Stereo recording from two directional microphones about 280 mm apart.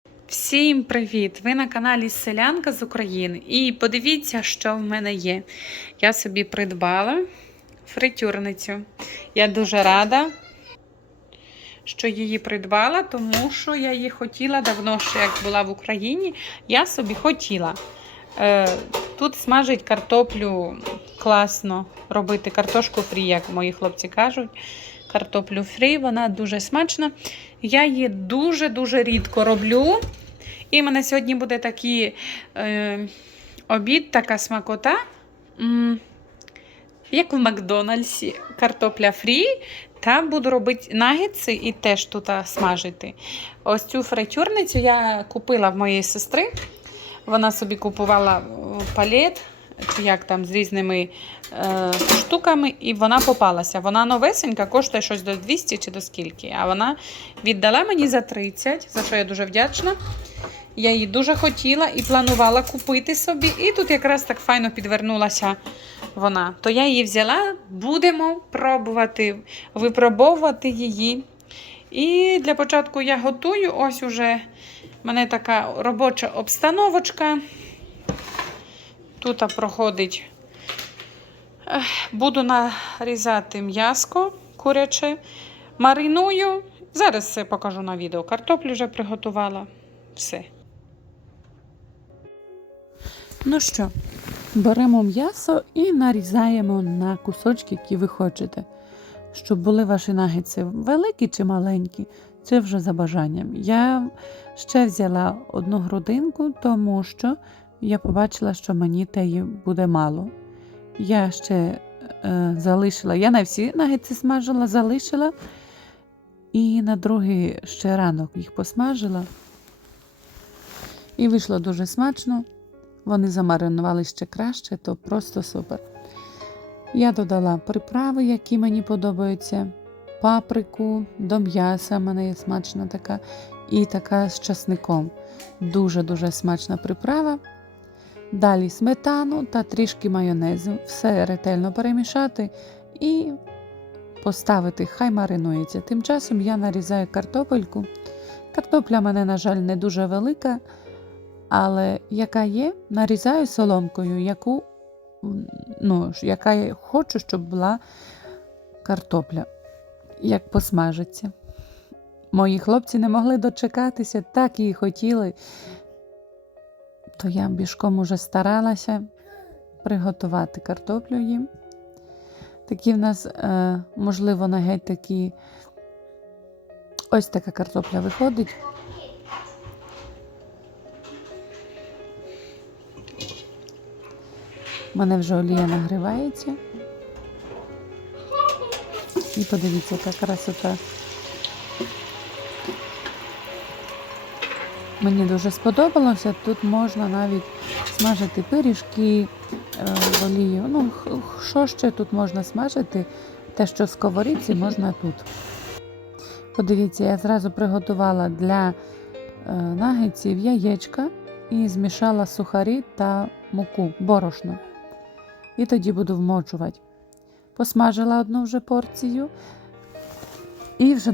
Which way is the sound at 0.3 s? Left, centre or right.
Centre.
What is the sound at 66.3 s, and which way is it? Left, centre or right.
A woman's voice, centre.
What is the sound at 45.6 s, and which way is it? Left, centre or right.
A woman's voice, centre.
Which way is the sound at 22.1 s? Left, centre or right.
Centre.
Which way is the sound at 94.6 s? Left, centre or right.
Centre.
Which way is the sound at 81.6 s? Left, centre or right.
Centre.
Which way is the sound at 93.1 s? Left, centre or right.
Centre.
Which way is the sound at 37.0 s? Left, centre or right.
Centre.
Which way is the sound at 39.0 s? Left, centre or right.
Centre.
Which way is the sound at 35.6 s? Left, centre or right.
Centre.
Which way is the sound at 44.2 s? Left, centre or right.
Centre.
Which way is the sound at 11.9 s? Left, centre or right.
Centre.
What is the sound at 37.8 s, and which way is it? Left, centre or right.
Speech, left.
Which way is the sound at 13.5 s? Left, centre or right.
Centre.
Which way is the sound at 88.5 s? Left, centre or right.
Centre.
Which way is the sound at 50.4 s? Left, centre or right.
Centre.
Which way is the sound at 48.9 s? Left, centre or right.
Left.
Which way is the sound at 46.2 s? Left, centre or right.
Centre.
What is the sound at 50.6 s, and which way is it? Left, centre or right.
A woman's voice, centre.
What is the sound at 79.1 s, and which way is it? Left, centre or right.
A woman's voice, centre.